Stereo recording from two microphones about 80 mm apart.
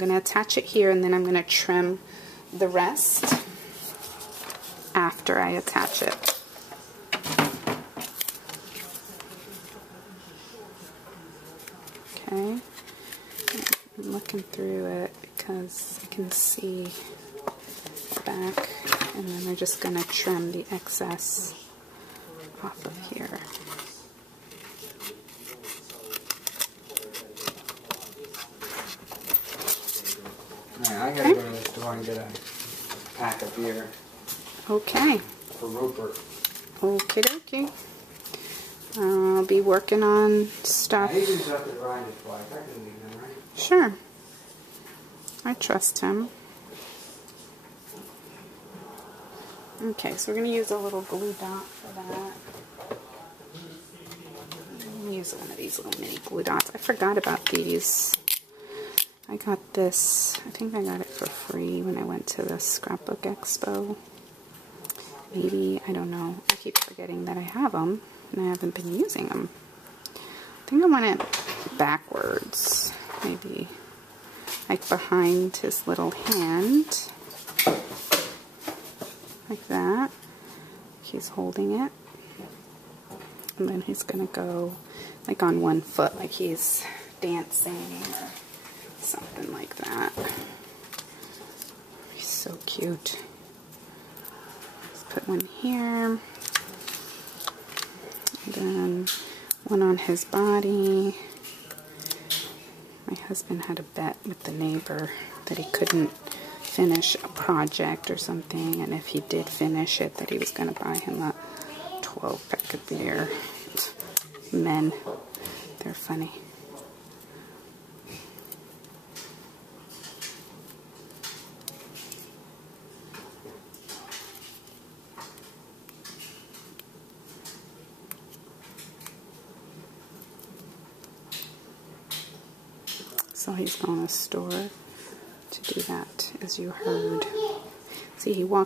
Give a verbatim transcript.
I'm going to attach it here, and then I'm going to trim the rest after I attach it. Okay, I'm looking through it because I can see the back, and then we're just going to trim the excess off of here. Yeah, I gotta okay. go to the store and get a pack of beer. Okay. For Rupert. Okie dokie. I'll be working on stuff. Yeah, he can up and ride his bike. I can leave him, right? Sure. I trust him. Okay, so we're going to use a little glue dot for that. I'm going to use one of these little mini glue dots. I forgot about these. I got this, I think I got it for free when I went to the Scrapbook Expo. Maybe, I don't know. I keep forgetting that I have them, and I haven't been using them. I think I want it backwards, maybe. Like behind his little hand. Like that. He's holding it. And then he's going to go like on one foot, like he's dancing or something like that. He's so cute. Let's put one here. And then one on his body. My husband had a bet with the neighbor that he couldn't finish a project or something, and if he did finish it, that he was going to buy him a twelve pack of beer. Men, they're funny. So he's going to the store to do that, as you heard. See, he walked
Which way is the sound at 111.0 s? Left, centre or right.
Right.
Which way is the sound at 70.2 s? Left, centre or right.
Right.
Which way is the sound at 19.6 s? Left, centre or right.
Right.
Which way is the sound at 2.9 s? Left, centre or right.
Centre.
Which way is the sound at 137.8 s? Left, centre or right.
Right.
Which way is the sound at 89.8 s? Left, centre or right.
Right.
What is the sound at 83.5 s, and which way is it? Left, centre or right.
Speech, right.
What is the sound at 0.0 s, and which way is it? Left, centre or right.
Speech, right.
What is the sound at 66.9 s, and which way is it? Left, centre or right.
Speech, right.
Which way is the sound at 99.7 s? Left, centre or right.
Right.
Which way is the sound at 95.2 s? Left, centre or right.
Right.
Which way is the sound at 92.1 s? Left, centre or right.
Right.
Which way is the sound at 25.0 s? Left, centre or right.
Centre.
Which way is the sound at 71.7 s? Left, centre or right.
Right.